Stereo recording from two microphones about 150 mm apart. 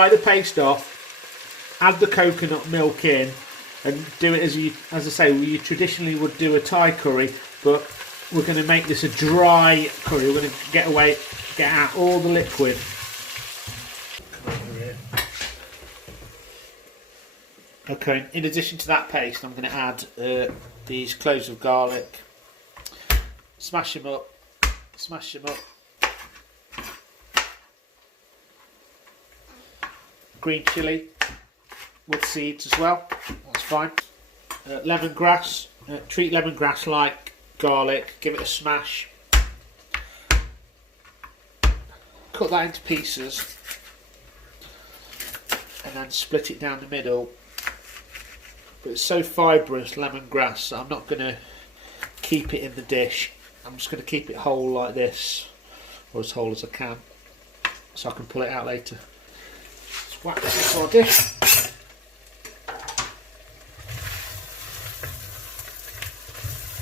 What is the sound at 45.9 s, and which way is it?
Speech, 45° right (ahead or behind).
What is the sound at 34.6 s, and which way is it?
Speech, 45° right (ahead or behind).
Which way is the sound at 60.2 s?
70° right (ahead or behind).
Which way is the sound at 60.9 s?
65° right (ahead or behind).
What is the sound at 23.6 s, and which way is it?
Speech, 40° right (ahead or behind).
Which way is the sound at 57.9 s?
35° right (ahead or behind).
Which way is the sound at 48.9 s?
50° right (ahead or behind).